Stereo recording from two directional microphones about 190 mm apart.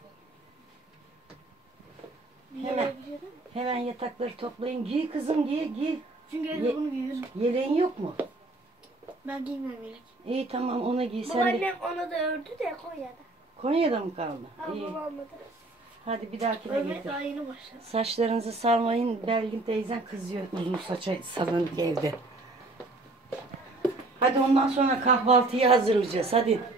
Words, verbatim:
Hemen, hemen yatakları toplayın. Giy kızım, giy, giy. Çünkü Ye bunu giyiyorum. Yeleğin yok mu? Ben giymiyorum yelek. İyi tamam, ona giy. Sen annem de... onu da ördü de Konya'da. Konya'da mı kaldı? İyi. Almadı. Hadi bir dahakine getir. Daha yeni başladı. Saçlarınızı sarmayın. Belgin teyzen kızıyor uzun saça salınık evde. Hadi ondan sonra kahvaltıyı hazırlayacağız. Hadi.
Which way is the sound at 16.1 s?
35° right (ahead or behind).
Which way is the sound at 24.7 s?
35° right (ahead or behind).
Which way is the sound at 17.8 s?
30° right (ahead or behind).